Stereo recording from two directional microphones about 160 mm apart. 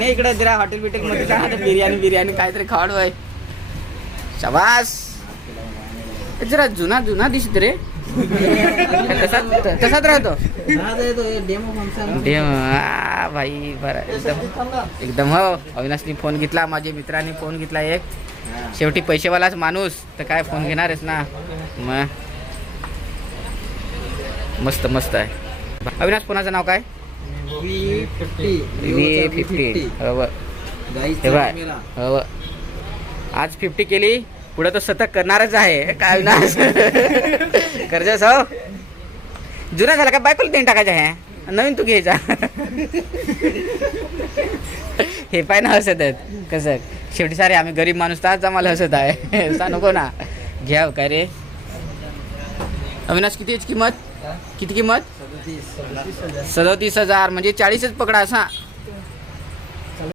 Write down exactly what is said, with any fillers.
इकडे जरा हॉटेल बिटेल मध्ये जा, बिर्याणी बिर्याणी काहीतरी खावड होय. शाबास. जरा जुना जुना दिसत रे. तसाच राहतो भाई. बरं एकदम हो. अविनाशनी फोन घेतला, माझ्या मित्रांनी फोन घेतला एक. शेवटी पैसेवालाच माणूस तर काय फोन घेणारच ना. मग मस्त मस्त आहे. अविनाश फोनाचं नाव काय? V fifty. हो आज फिफ्टी केली, पुढे तो शतक करणारच आहे. काय अविनाश कर्जस हो. जुना झाला का बायकोला देऊन टाकायचं आहे, नवीन तू घ्यायचा. हे पाय ना हसत आहेत कसं. शेवटी सारे आम्ही गरीब माणूस तर आम्हाला हसत आहे. सा नको ना घ्याव काय रे. अविनाश किती याची किंमत? किती किंमत? सदतीस हजार. म्हणजे चाळीसच पकडा असा.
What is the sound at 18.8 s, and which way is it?
Speech, centre (ahead or behind).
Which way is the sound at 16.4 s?
20° right (ahead or behind).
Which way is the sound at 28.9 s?
20° right (ahead or behind).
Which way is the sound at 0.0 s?
45° right (ahead or behind).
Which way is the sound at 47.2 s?
Centre (ahead or behind).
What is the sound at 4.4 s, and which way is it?
A woman's voice, 25° right (ahead or behind).